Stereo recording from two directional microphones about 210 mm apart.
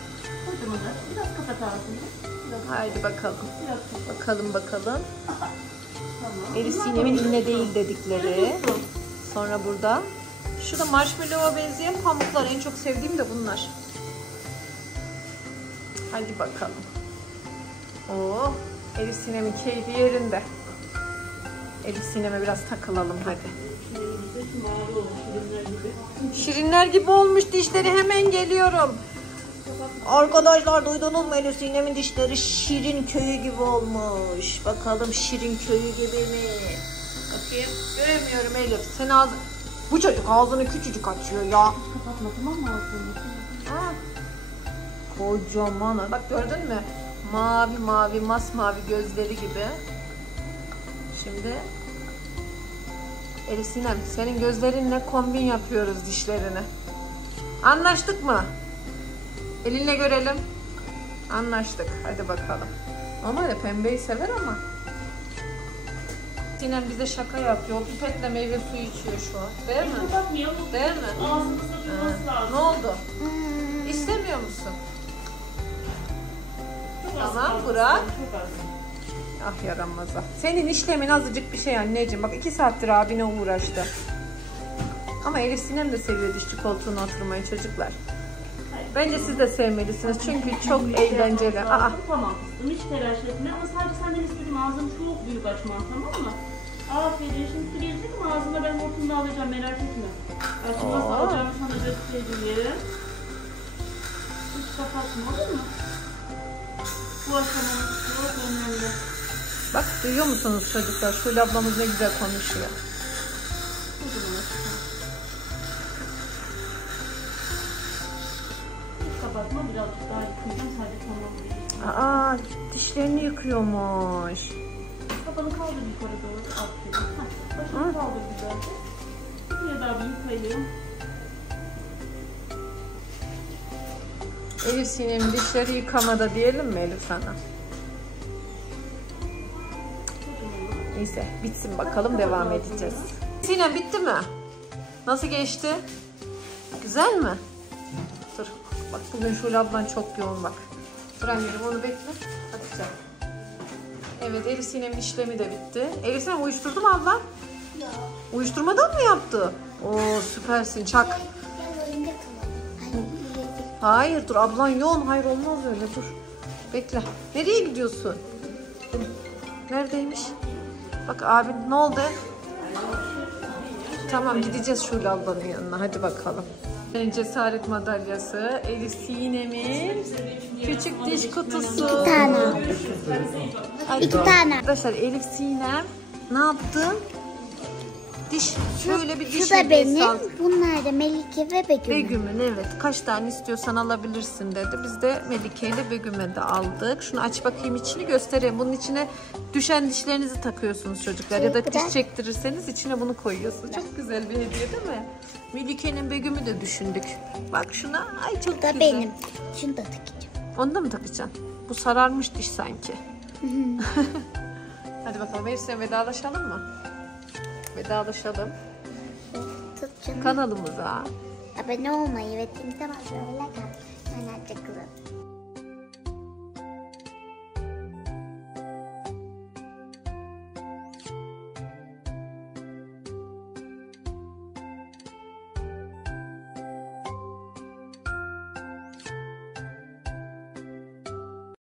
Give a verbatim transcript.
Koydum onu. Biraz kapat ağzını. Biraz haydi bakalım. Biraz bakalım bakalım. Tamam. Elif Sinem'in inne değil dedikleri. Sonra burada. Şurada marshmallow'a benzeyen pamuklar. En çok sevdiğim de bunlar. Hadi bakalım. Oo, Elif Sinem'in keyfi yerinde. Elif Sinem'e biraz takılalım hadi. Şirinler gibi olmuş dişleri, hemen geliyorum. Arkadaşlar duydunuz mu? Elif Sinem'in dişleri Şirin köyü gibi olmuş. Bakalım Şirin köyü gibi mi? Bakayım. Göremiyorum Elif. Sen ağzı... Bu çocuk ağzını küçücük açıyor ya. Kapatma tamam mı ağzını? Ha. Kocaman. Bak gördün mü? Mavi mavi masmavi gözleri gibi. Şimdi Elif Sinem, senin gözlerinle kombin yapıyoruz dişlerini. Anlaştık mı? Elinle görelim. Anlaştık. Hadi bakalım. Normalde pembeyi sever ama. Sinem bize şaka yapıyor. O pipetle meyve suyu içiyor şu an. Değil mi? Değil mi? Ağzımızda durması lazım. Ne oldu? Hmm. İstemiyor musun? Tamam bırak. Ah yaramazlar. Senin işlemin azıcık bir şey anneciğim. Bak iki saattir abine uğraştı. Ama Elif Sinem de seviyor dişçi koltuğuna oturmayı çocuklar. Bence siz de sevmelisiniz çünkü çok eğlenceli. Aa. Tamam kızım, hiç telaş etme ama sadece senden istediğim ağzını çok büyük açman, tamam mı? Aferin, şimdi su gelecek ama ağzına ben hortumda alacağım, merak etme. Ağzını nasıl alacağımı sana göstereyim. Hiç kapatma, olur mu? Bu aşamanın çok önemli. Bak duyuyor musunuz çocuklar? Şule ablamız ne güzel konuşuyor. Kapatma, birazcık daha yıkayacağım, sadece tamam. Aa, dişlerini yıkıyormuş. Kafanı kaldır yukarı doğru, aferin. Başını Hı? kaldır güzelce. Buraya daha bir yıkayayım. Elif Sinem'in dişleri yıkamada diyelim mi Elif sana? Neyse bitsin bakalım, devam edeceğiz. Sinem bitti mi? Nasıl geçti? Güzel mi? Dur. Bak bugün Şule ablan çok yoğun bak. Dur anneciğim onu bekle. Hadi güzel. Evet Elif Sinem'in işlemi de bitti. Elif Sinem uyuşturdu mu abla? Ya. Uyuşturmadan mı yaptı? Oo süpersin çak. Hayır dur ablan yoğun. Hayır olmaz öyle dur. Bekle. Nereye gidiyorsun? Neredeymiş? Bak abin ne oldu? Tamam gideceğiz Şule ablanın yanına. Hadi bakalım. Cesaret madalyası, Elif Sinem'in küçük diş kutusu. İki tane. İki tane. Arkadaşlar Elif Sinem ne yaptı? Diş, şöyle bir diş hediyesi aldı. Bunlar da Melike ve Begüm'ün. Begüm'ün evet. Kaç tane istiyorsan alabilirsin dedi. Biz de Melike ile Begüm'e de aldık. Şunu aç bakayım, içini göstereyim. Bunun içine düşen dişlerinizi takıyorsunuz çocuklar. Şey, ya da diş çektirirseniz içine bunu koyuyorsunuz. Çok güzel bir hediye değil mi? Melike'nin Begüm'ü de düşündük. Bak şuna. Ay çok güzel. Benim. Şunu da takacağım. Onu da mı takacaksın? Bu sararmış diş sanki. Hadi bakalım. Elif'le vedalaşalım mı? Vedalaşalım. Kanalımıza abone olmayı ve timsah abone olmayı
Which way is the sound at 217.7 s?
5° left (ahead or behind).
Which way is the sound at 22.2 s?
5° left (ahead or behind).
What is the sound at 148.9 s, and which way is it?
Speech, 5° left (ahead or behind).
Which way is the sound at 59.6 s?
15° left (ahead or behind).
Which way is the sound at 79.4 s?
10° left (ahead or behind).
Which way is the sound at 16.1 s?
5° left (ahead or behind).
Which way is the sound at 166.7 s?
Centre (ahead or behind).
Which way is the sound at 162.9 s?
Centre (ahead or behind).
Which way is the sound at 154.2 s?
Centre (ahead or behind).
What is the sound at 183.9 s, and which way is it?
Speech, centre (ahead or behind).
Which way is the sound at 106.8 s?
Centre (ahead or behind).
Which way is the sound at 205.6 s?
15° left (ahead or behind).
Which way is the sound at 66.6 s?
Centre (ahead or behind).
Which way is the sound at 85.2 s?
10° left (ahead or behind).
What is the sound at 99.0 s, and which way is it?
A woman's voice, centre (ahead or behind).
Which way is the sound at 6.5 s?
5° left (ahead or behind).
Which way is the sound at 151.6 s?
Centre (ahead or behind).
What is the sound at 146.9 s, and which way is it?
Speech, 5° left (ahead or behind).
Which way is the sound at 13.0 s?
15° left (ahead or behind).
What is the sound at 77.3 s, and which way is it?
A woman's voice, centre (ahead or behind).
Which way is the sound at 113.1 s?
Centre (ahead or behind).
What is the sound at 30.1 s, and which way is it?
A man's voice, 5° left (ahead or behind).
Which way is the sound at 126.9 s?
Centre (ahead or behind).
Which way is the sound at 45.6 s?
5° left (ahead or behind).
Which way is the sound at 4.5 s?
10° left (ahead or behind).